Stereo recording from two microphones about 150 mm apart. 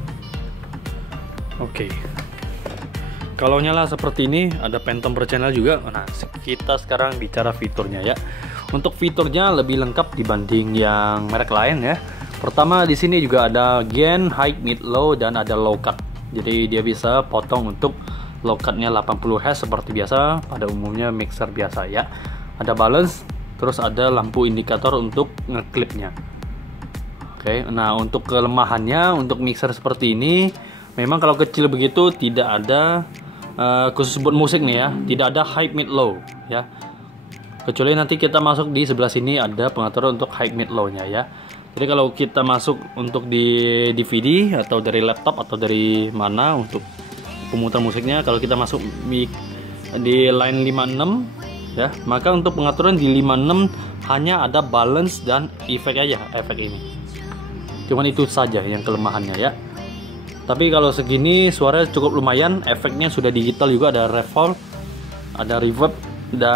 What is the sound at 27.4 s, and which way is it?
Speech, 25° right (ahead or behind).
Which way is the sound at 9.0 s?
35° right (ahead or behind).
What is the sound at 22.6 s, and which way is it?
Speech, 25° right (ahead or behind).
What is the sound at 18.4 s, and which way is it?
Speech, 40° right (ahead or behind).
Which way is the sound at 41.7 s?
40° right (ahead or behind).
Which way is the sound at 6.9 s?
25° right (ahead or behind).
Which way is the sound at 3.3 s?
55° right (ahead or behind).